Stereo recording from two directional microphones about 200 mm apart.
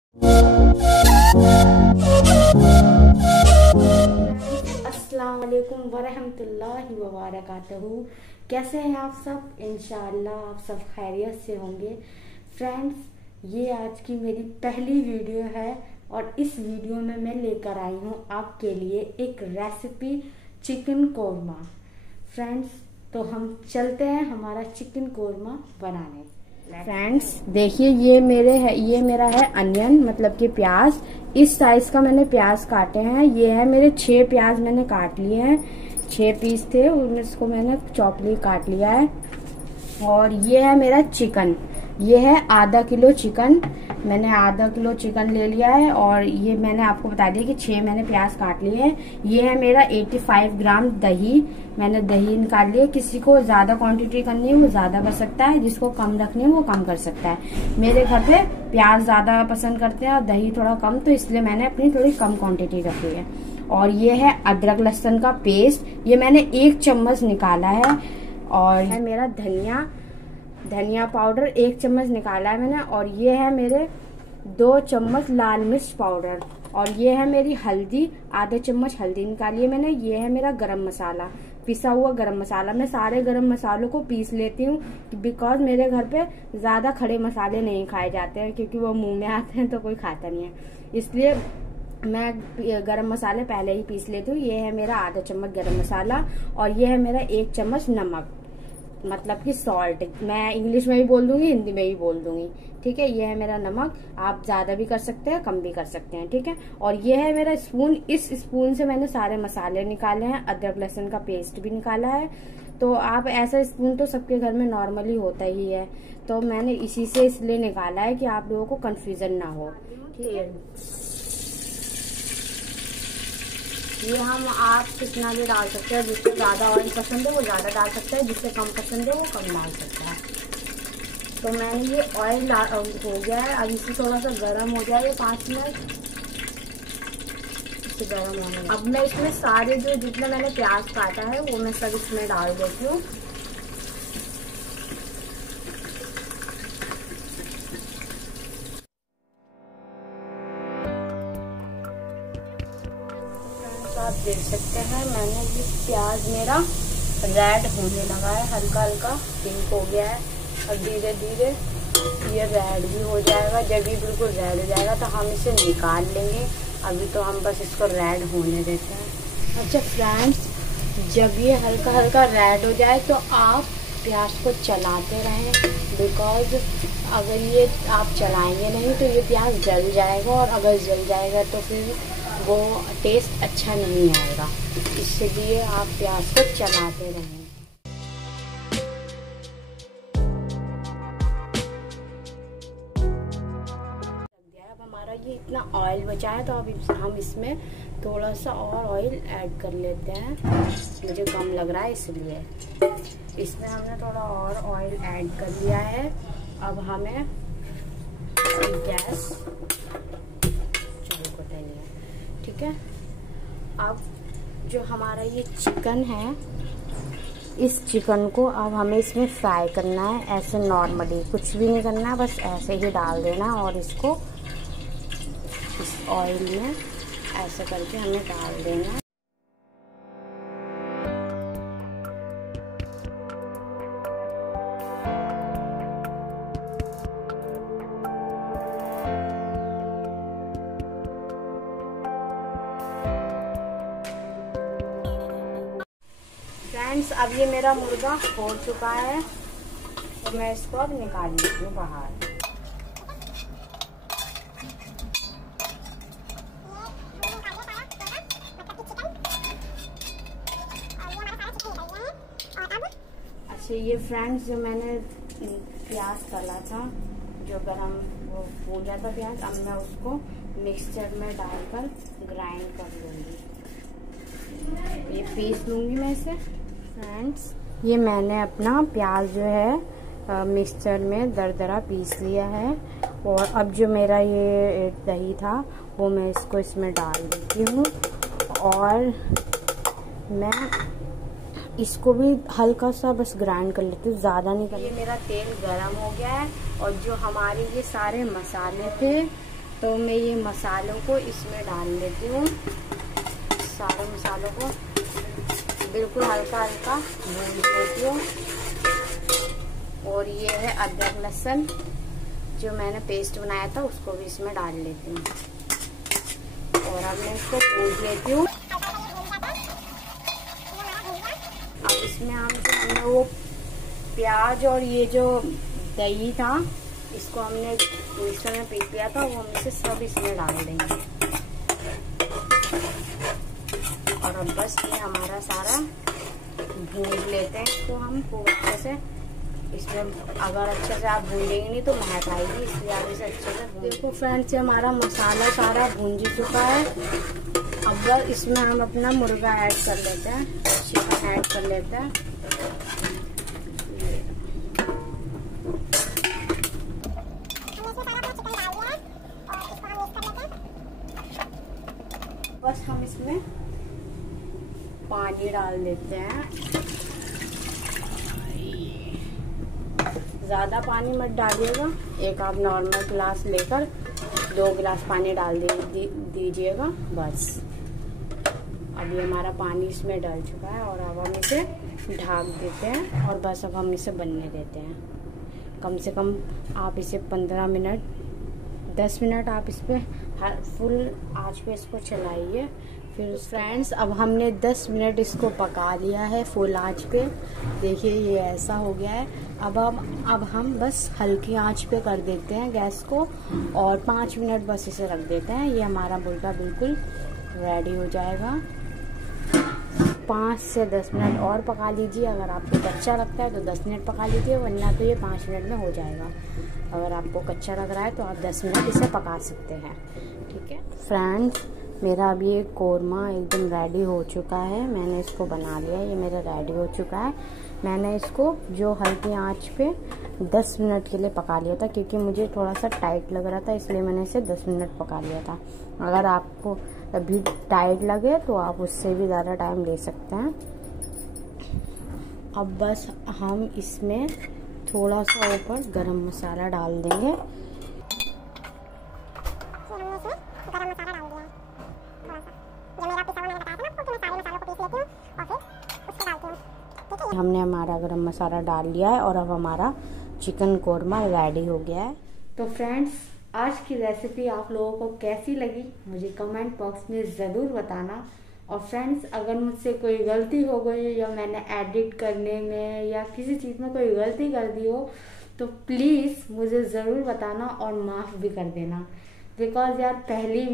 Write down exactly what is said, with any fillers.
अस्सलाम वालेकुम वरहमतुल्लाहि वबरकातुहू। कैसे हैं आप सब? इंशाअल्लाह आप सब खैरियत से होंगे। फ्रेंड्स, ये आज की मेरी पहली वीडियो है और इस वीडियो में मैं लेकर आई हूँ आपके लिए एक रेसिपी चिकन कोरमा। फ्रेंड्स, तो हम चलते हैं हमारा चिकन कोरमा बनाने। फ्रेंड्स देखिए, ये मेरे है ये मेरा है अनियन, मतलब कि प्याज। इस साइज का मैंने प्याज काटे हैं। ये है मेरे छह प्याज मैंने काट लिए हैं। छह पीस थे, उसको मैंने चॉपली काट लिया है। और ये है मेरा चिकन। ये है आधा किलो चिकन। मैंने आधा किलो चिकन ले लिया है। और ये मैंने आपको बता दिया कि छह मैंने प्याज काट लिए हैं। ये है मेरा पचासी ग्राम दही। मैंने दही निकाल लिया। किसी को ज्यादा क्वांटिटी करनी है वो ज्यादा कर सकता है, जिसको कम रखनी है वो कम कर सकता है। मेरे घर पे प्याज ज्यादा पसंद करते हैं और दही थोड़ा कम, तो इसलिए मैंने अपनी थोड़ी कम क्वांटिटी रखी है। और ये है अदरक लहसुन का पेस्ट। ये मैंने एक चम्मच निकाला है। और है मेरा धनिया धनिया पाउडर, एक चम्मच निकाला है मैंने। और ये है मेरे दो चम्मच लाल मिर्च पाउडर। और ये है मेरी हल्दी, आधे चम्मच हल्दी निकाली है मैंने। ये है मेरा गरम मसाला, पिसा हुआ गरम मसाला। मैं सारे गरम मसालों को पीस लेती हूँ, बिकॉज मेरे घर पे ज्यादा खड़े मसाले नहीं खाए जाते हैं, क्योंकि वो मुंह में आते हैं तो कोई खाता नहीं है। इसलिए मैं गरम मसाले पहले ही पीस लेती हूँ। ये है मेरा आधा चम्मच गरम मसाला। और ये है मेरा एक चम्मच नमक, मतलब कि सॉल्ट। मैं इंग्लिश में भी बोल दूंगी, हिंदी में भी बोल दूंगी, ठीक है। ये है मेरा नमक। आप ज्यादा भी कर सकते हैं, कम भी कर सकते हैं, ठीक है। और ये है मेरा स्पून। इस स्पून से मैंने सारे मसाले निकाले हैं। अदरक लहसुन का पेस्ट भी निकाला है। तो आप ऐसा स्पून तो सबके घर में नॉर्मली होता ही है, तो मैंने इसी से इसलिए निकाला है कि आप लोगों को कंफ्यूजन ना हो, ठीक है। ये हम आप कितना भी डाल सकते हैं। जिसको ज्यादा ऑयल पसंद है वो ज्यादा डाल सकता है, जिससे कम पसंद है वो कम डाल सकता है। तो मैंने ये ऑयल हो गया है। अब इसे थोड़ा सा गर्म हो जाए, पाँच मिनट इसे गर्म होने। अब मैं इसमें सारे जो जितना मैंने प्याज काटा है वो मैं सब इसमें डाल देती हूँ। आप देख सकते हैं मैंने ये प्याज मेरा रेड होने लगा है, हल्का हल्का पिंक हो गया है। और धीरे धीरे ये रेड भी हो जाएगा। जब ये बिल्कुल रेड हो जाएगा तो हम इसे निकाल लेंगे। अभी तो हम बस इसको रेड होने देते हैं। अच्छा फ्रेंड्स, जब ये हल्का हल्का रेड हो जाए तो आप प्याज को चलाते रहें, बिकॉज अगर ये आप चलाएंगे नहीं तो ये प्याज जल जाएगा। और अगर जल जाएगा तो फिर वो टेस्ट अच्छा नहीं आएगा। इसलिए आप प्याज को चलाते रहें। अब हमारा ये इतना ऑयल बचा है, तो अब हम इसमें थोड़ा सा और ऑयल ऐड कर लेते हैं। मुझे कम लग रहा है इसलिए इसमें हमने थोड़ा और ऑयल ऐड कर लिया है। अब हमें गैस चालू कर देनी है, ठीक है। अब जो हमारा ये चिकन है, इस चिकन को अब हमें इसमें फ्राई करना है। ऐसे नॉर्मली कुछ भी नहीं करना है, बस ऐसे ही डाल देना। और इसको इस ऑयल में ऐसे करके हमें डाल देना। फ्रेंड्स, अब ये मेरा मुर्गा हो चुका है तो मैं इसको अब निकाल लेती हूँ बाहर। अच्छा, ये फ्रेंड्स जो मैंने प्याज तला था, जो गरम वो भूजा था प्याज, अब मैं उसको मिक्सचर में डालकर ग्राइंड कर लूँगी। ये पीस लूँगी मैं इसे। फ्रेंड्स, ये मैंने अपना प्याज जो है मिक्सचर में दरदरा पीस लिया है और अब जो मेरा ये दही था वो मैं इसको इसमें डाल देती हूँ और मैं इसको भी हल्का सा बस ग्राइंड कर लेती हूँ, ज़्यादा नहीं कर। ये मेरा तेल गरम हो गया है और जो हमारे ये सारे मसाले थे तो मैं ये मसालों को इसमें डाल लेती हूँ। सारे मसालों को बिल्कुल हल्का हल्का भून लेती हूँ। और ये है अदरक लहसुन जो मैंने पेस्ट बनाया था उसको भी इसमें डाल लेती हूँ और अब मैं इसको भून लेती हूँ। अब इसमें हम जो हमने वो प्याज और ये जो दही था इसको हमने मिक्सर में पीस लिया था वो हम इसे सब इसमें डाल देंगे और अब बस ये हमारा सारा भून लेते हैं इसको हम खूब अच्छे से। इसमें अगर अच्छे से आप भूनेंगे नहीं तो महक आएगी, इसलिए आप इसे अच्छे से। देखो फ्रेंड्स, हमारा मसाला सारा भून चुका है। अब इसमें हम अपना मुर्गा ऐड कर लेते हैं, चिकन ऐड कर लेते हैं। बस हम इसमें पानी डाल देते हैं, ज़्यादा पानी मत डालिएगा, एक आप नॉर्मल गिलास लेकर दो गिलास पानी डाल दी, दीजिएगा बस। अभी हमारा पानी इसमें डल चुका है और अब हम इसे ढक देते हैं और बस अब हम इसे बनने देते हैं। कम से कम आप इसे पंद्रह मिनट दस मिनट आप इस पर हर फुल आंच पे इसको चलाइए। फिर फ्रेंड्स, अब हमने दस मिनट इसको पका लिया है फुल आंच पे। देखिए ये ऐसा हो गया है। अब हम अब हम बस हल्की आंच पे कर देते हैं गैस को और पाँच मिनट बस इसे रख देते हैं। ये हमारा मुर्गा बिल्कुल रेडी हो जाएगा। पाँच से दस मिनट और पका लीजिए। अगर आपको कच्चा लगता है तो दस मिनट पका लीजिए, वरना तो ये पाँच मिनट में हो जाएगा। अगर आपको कच्चा लग रहा है तो आप दस मिनट इसे पका सकते हैं। ठीक है फ्रेंड्स, मेरा अभी ये कोरमा एकदम रेडी हो चुका है। मैंने इसको बना लिया, ये मेरा रेडी हो चुका है। मैंने इसको जो हल्की आंच पे दस मिनट के लिए पका लिया था, क्योंकि मुझे थोड़ा सा टाइट लग रहा था, इसलिए मैंने इसे दस मिनट पका लिया था। अगर आपको अभी टाइट लगे तो आप उससे भी ज़्यादा टाइम ले सकते हैं। अब बस हम इसमें थोड़ा सा ऊपर गरम मसाला डाल देंगे। हमने हमारा गरम मसाला डाल लिया है और अब हमारा चिकन कोरमा रेडी हो गया है। तो फ्रेंड्स, आज की रेसिपी आप लोगों को कैसी लगी मुझे कमेंट बॉक्स में ज़रूर बताना। और फ्रेंड्स, अगर मुझसे कोई गलती हो गई या मैंने एडिट करने में या किसी चीज़ में कोई गलती कर दी हो तो प्लीज़ मुझे ज़रूर बताना और माफ़ भी कर देना। बिकॉज यार पहली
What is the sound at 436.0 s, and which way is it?
A woman's voice, 15° right (ahead or behind).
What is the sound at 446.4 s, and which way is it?
A woman's voice, 40° right (ahead or behind).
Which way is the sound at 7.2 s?
Centre (ahead or behind).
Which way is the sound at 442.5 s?
30° right (ahead or behind).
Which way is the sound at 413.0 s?
25° right (ahead or behind).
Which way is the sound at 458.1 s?
15° right (ahead or behind).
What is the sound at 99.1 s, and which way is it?
A woman's voice, 10° left (ahead or behind).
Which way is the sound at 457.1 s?
10° right (ahead or behind).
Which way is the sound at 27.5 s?
25° left (ahead or behind).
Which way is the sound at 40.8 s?
15° left (ahead or behind).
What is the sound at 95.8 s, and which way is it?
A woman's voice, 10° left (ahead or behind).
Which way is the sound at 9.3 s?
Centre (ahead or behind).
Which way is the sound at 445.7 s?
25° right (ahead or behind).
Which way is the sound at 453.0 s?
10° right (ahead or behind).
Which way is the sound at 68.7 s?
15° left (ahead or behind).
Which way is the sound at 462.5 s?
Centre (ahead or behind).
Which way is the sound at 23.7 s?
Centre (ahead or behind).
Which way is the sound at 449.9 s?
10° right (ahead or behind).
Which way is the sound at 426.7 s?
10° right (ahead or behind).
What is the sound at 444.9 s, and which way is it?
Speech, 45° right (ahead or behind).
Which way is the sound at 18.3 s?
5° left (ahead or behind).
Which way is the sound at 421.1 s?
15° right (ahead or behind).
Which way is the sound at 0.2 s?
Centre (ahead or behind).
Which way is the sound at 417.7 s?
20° right (ahead or behind).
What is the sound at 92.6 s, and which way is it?
A woman's voice, 10° left (ahead or behind).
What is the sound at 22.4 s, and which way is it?
A woman's voice, 5° left (ahead or behind).